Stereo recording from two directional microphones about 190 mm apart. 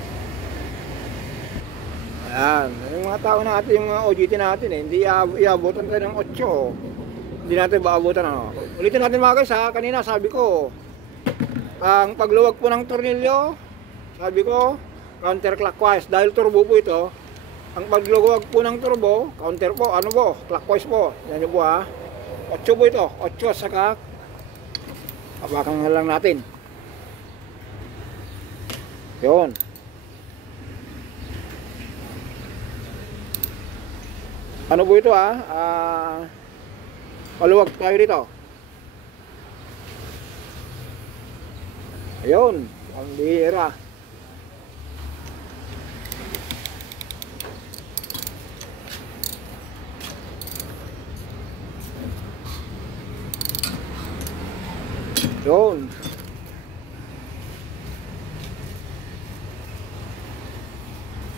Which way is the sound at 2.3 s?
25° right (ahead or behind).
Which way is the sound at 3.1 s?
35° right (ahead or behind).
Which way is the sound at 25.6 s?
25° right (ahead or behind).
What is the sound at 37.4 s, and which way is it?
Speech, 35° right (ahead or behind).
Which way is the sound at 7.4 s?
25° right (ahead or behind).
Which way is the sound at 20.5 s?
35° right (ahead or behind).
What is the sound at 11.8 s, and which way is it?
Speech, 40° right (ahead or behind).